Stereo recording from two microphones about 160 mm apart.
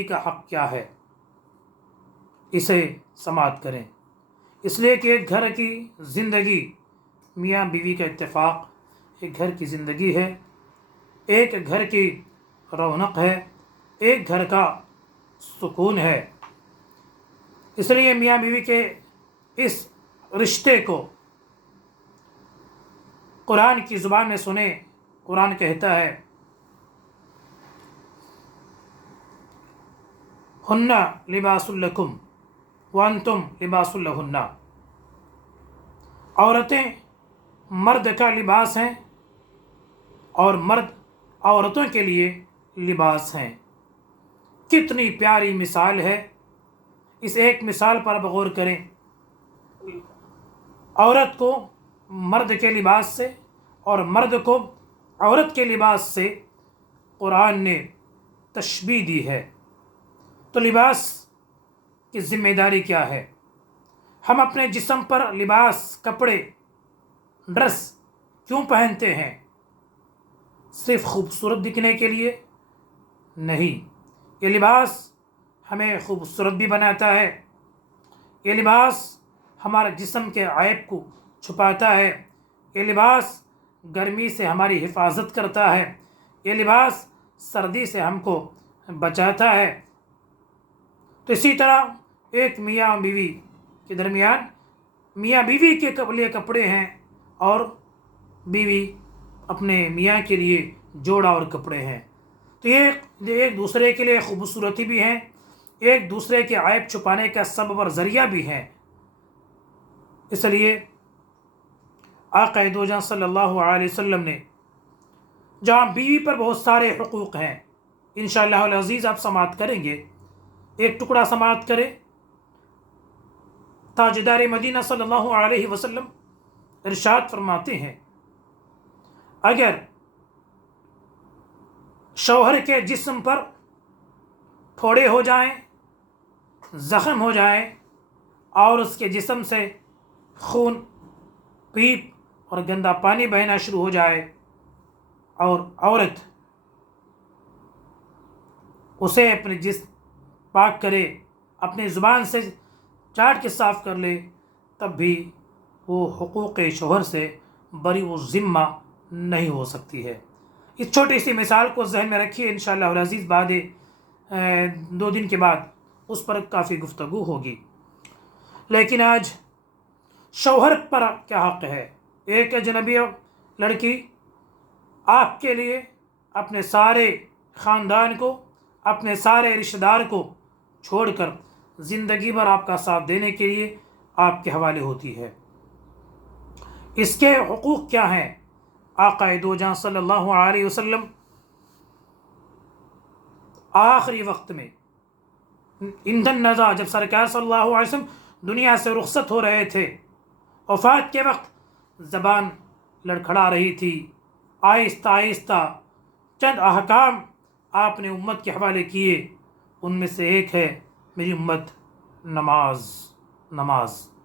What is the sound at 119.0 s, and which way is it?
Speech, 25° left (ahead or behind).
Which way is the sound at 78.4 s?
25° left (ahead or behind).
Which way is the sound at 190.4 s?
20° left (ahead or behind).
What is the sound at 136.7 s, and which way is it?
Speech, 25° left (ahead or behind).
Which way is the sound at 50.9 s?
20° left (ahead or behind).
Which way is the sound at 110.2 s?
20° left (ahead or behind).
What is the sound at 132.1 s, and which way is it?
Speech, 25° left (ahead or behind).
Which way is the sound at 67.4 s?
25° left (ahead or behind).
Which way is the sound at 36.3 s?
20° left (ahead or behind).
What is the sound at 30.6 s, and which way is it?
Speech, 25° left (ahead or behind).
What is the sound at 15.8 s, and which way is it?
Speech, 20° left (ahead or behind).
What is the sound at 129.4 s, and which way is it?
Speech, 25° left (ahead or behind).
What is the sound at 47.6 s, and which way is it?
Speech, 25° left (ahead or behind).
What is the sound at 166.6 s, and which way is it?
Speech, 25° left (ahead or behind).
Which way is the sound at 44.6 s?
25° left (ahead or behind).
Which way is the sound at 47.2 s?
20° left (ahead or behind).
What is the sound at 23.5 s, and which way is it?
Speech, 20° left (ahead or behind).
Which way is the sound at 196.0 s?
20° left (ahead or behind).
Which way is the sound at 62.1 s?
25° left (ahead or behind).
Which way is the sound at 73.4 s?
20° left (ahead or behind).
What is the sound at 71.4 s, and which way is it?
Speech, 20° left (ahead or behind).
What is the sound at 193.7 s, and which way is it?
A man's voice, 20° left (ahead or behind).